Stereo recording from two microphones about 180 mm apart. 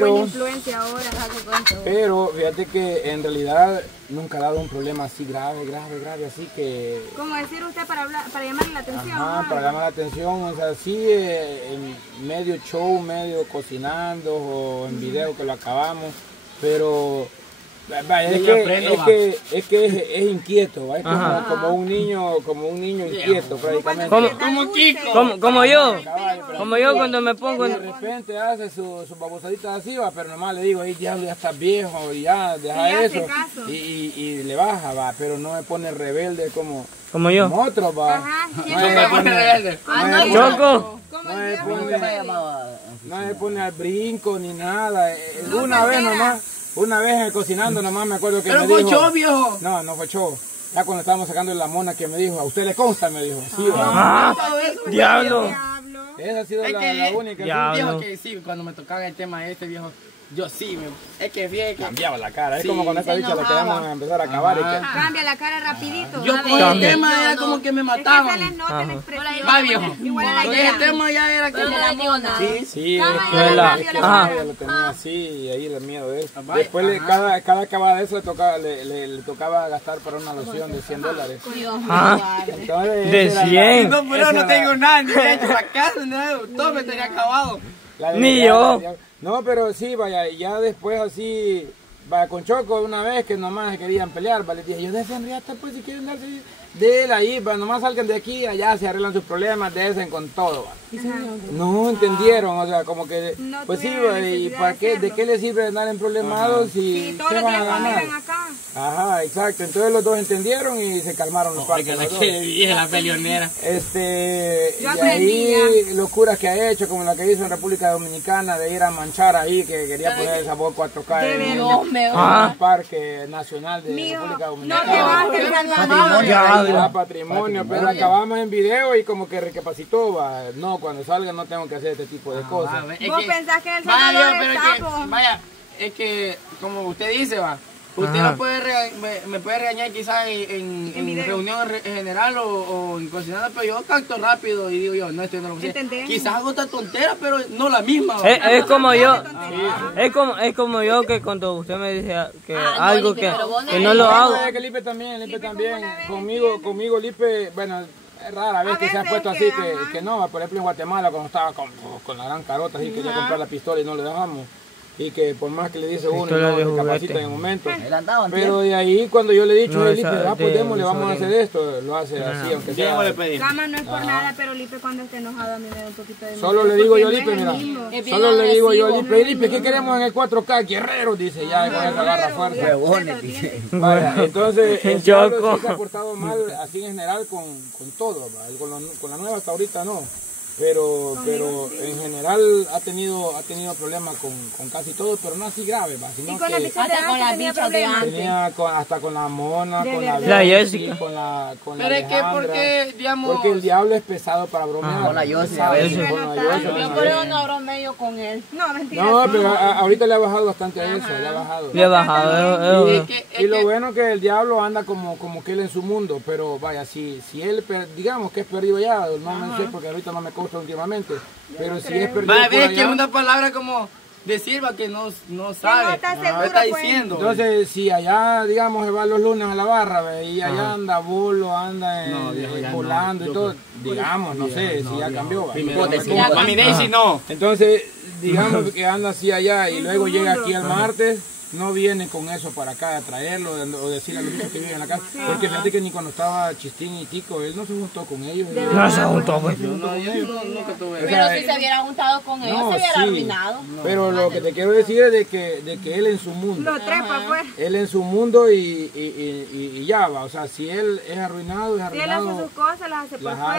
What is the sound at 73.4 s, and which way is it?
Speech, 10° right (ahead or behind).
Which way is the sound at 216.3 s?
30° right (ahead or behind).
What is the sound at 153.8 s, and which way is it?
Speech, 10° right (ahead or behind).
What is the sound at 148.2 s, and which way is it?
Speech, centre (ahead or behind).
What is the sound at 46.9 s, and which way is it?
Speech, 20° right (ahead or behind).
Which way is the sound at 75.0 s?
20° right (ahead or behind).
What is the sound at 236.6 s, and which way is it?
Speech, 25° left (ahead or behind).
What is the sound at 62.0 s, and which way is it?
A man's voice, 15° right (ahead or behind).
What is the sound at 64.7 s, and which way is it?
Speech, centre (ahead or behind).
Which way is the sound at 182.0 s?
10° right (ahead or behind).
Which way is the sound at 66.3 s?
5° left (ahead or behind).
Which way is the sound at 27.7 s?
25° right (ahead or behind).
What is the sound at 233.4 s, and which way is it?
Speech, 20° right (ahead or behind).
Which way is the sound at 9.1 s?
15° right (ahead or behind).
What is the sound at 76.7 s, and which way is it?
Speech, 20° right (ahead or behind).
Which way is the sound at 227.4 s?
30° right (ahead or behind).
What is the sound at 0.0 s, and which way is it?
Speech, 15° right (ahead or behind).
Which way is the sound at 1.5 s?
20° right (ahead or behind).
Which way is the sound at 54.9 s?
Centre (ahead or behind).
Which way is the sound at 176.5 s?
15° right (ahead or behind).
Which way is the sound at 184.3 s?
20° right (ahead or behind).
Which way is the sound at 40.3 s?
10° right (ahead or behind).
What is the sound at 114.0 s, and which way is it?
Speech, 20° right (ahead or behind).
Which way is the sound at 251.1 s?
60° right (ahead or behind).